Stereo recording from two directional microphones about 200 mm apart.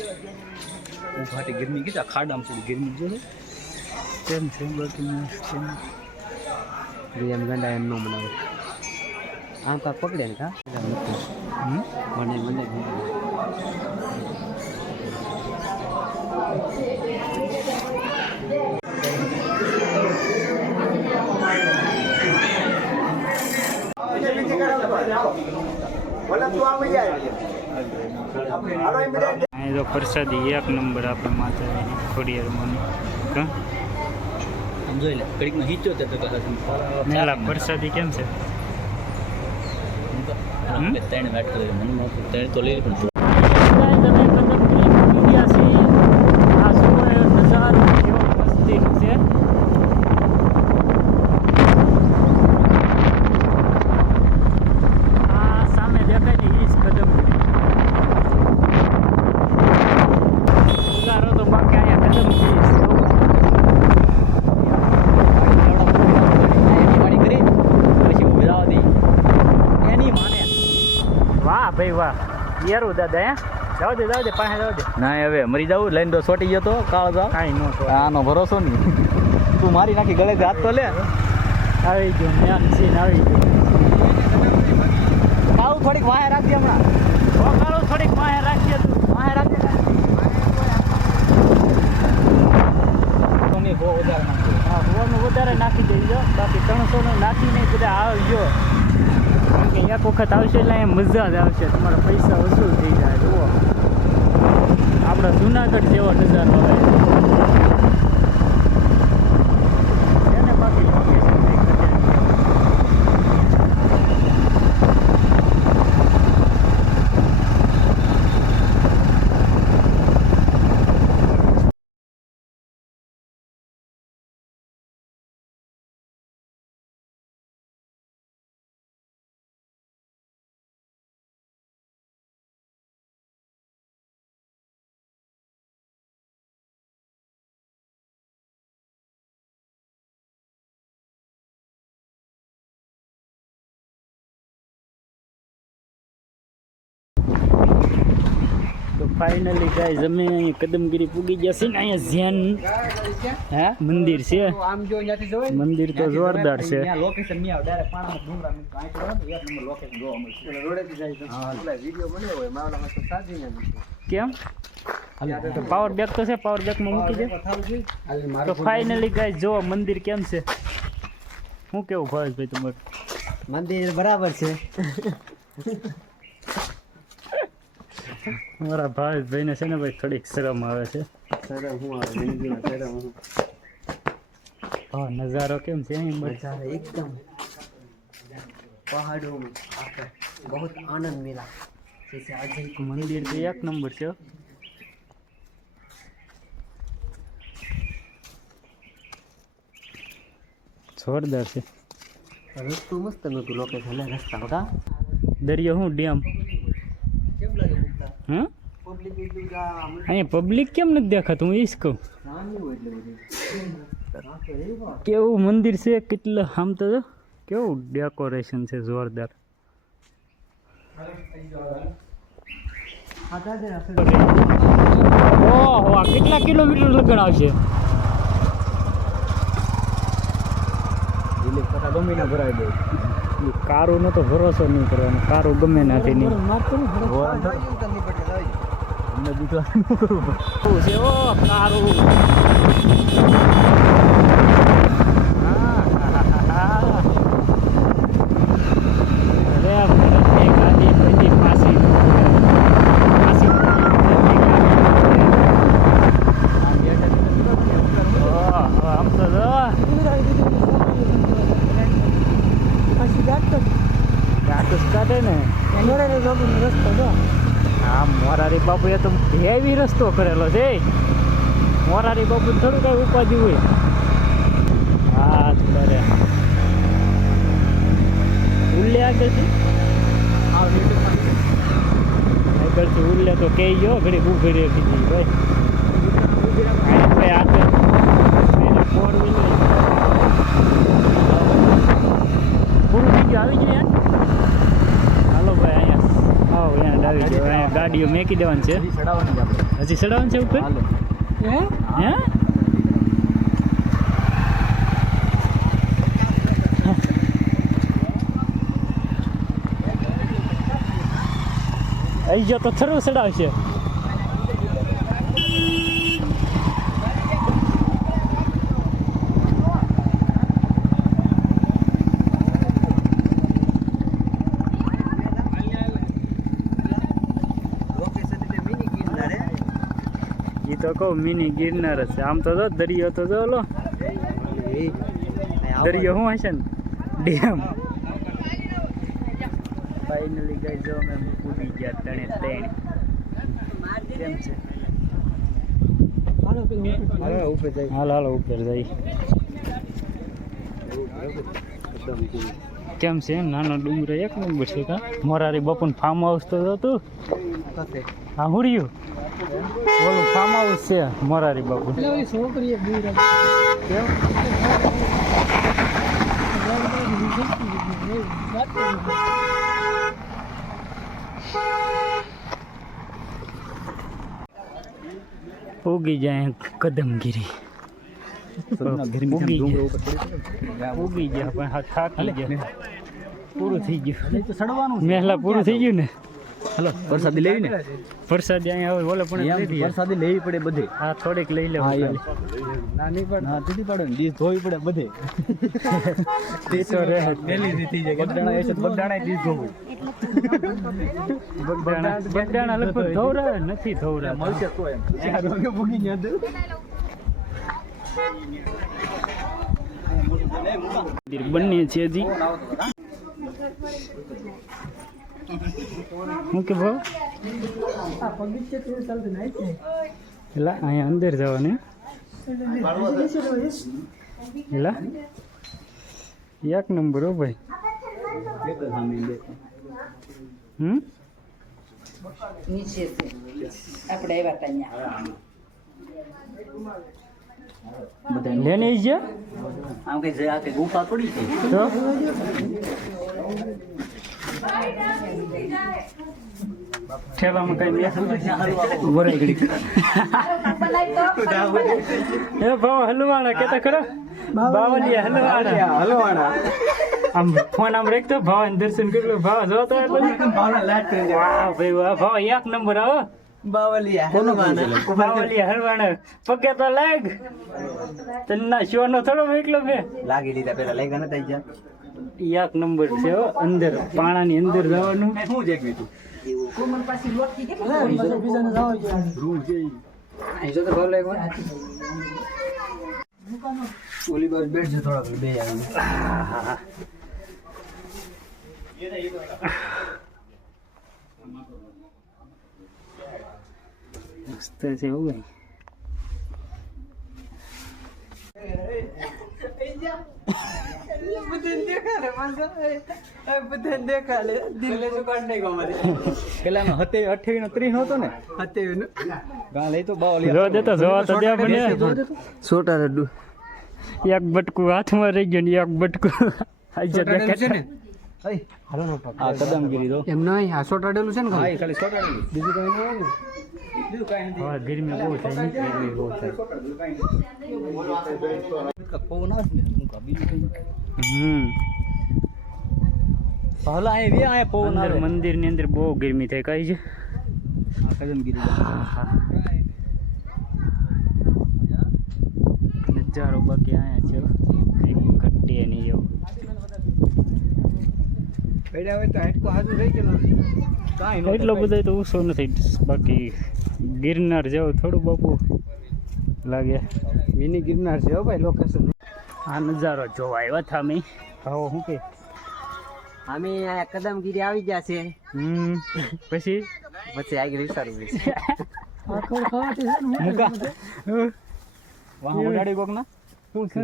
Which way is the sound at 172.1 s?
20° right (ahead or behind).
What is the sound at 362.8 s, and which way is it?
Speech, 25° left (ahead or behind).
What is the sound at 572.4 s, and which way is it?
Speech, 40° right (ahead or behind).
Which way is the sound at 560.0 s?
15° right (ahead or behind).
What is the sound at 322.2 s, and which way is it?
Vehicle, 45° left (ahead or behind).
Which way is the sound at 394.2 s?
30° left (ahead or behind).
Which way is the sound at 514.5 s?
Centre (ahead or behind).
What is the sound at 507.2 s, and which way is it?
Speech, 10° right (ahead or behind).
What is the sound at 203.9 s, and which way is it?
Speech, 10° left (ahead or behind).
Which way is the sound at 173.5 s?
35° left (ahead or behind).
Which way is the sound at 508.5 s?
Centre (ahead or behind).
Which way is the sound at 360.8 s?
20° right (ahead or behind).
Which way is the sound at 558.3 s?
10° right (ahead or behind).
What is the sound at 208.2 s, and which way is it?
Speech, 30° right (ahead or behind).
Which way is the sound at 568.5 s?
10° right (ahead or behind).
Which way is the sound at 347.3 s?
50° left (ahead or behind).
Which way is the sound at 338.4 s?
40° right (ahead or behind).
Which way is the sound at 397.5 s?
50° left (ahead or behind).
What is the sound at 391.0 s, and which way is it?
Speech, 20° right (ahead or behind).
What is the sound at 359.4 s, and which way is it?
Toot, 30° left (ahead or behind).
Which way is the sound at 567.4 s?
20° right (ahead or behind).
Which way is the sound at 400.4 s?
20° left (ahead or behind).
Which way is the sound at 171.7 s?
5° right (ahead or behind).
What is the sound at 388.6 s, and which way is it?
Speech, 20° right (ahead or behind).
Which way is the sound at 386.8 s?
45° right (ahead or behind).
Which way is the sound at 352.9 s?
15° right (ahead or behind).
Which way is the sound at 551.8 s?
5° left (ahead or behind).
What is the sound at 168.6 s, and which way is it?
Speech, 5° right (ahead or behind).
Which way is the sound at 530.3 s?
45° left (ahead or behind).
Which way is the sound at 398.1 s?
30° left (ahead or behind).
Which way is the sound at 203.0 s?
10° right (ahead or behind).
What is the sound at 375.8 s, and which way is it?
Speech, centre (ahead or behind).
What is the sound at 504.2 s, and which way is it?
A man's voice, 20° right (ahead or behind).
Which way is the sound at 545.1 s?
25° right (ahead or behind).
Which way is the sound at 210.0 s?
35° right (ahead or behind).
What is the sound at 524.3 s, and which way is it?
Speech, 50° left (ahead or behind).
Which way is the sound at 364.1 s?
30° left (ahead or behind).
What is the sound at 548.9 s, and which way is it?
Speech, 45° right (ahead or behind).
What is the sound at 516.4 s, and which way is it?
Speech, 20° left (ahead or behind).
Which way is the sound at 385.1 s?
Centre (ahead or behind).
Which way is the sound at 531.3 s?
10° left (ahead or behind).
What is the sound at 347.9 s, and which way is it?
Speech, 25° left (ahead or behind).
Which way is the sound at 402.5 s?
15° right (ahead or behind).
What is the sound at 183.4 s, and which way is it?
Walk, 5° left (ahead or behind).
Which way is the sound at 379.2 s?
40° left (ahead or behind).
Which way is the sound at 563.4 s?
5° right (ahead or behind).